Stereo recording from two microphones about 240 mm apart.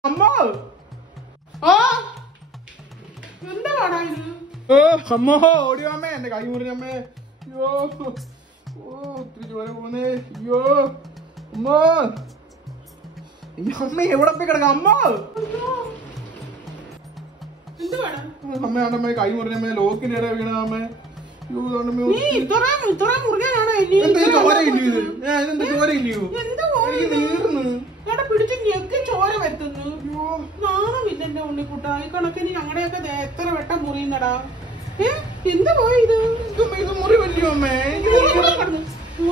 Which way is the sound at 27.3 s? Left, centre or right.
Centre.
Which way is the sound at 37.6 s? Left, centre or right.
Right.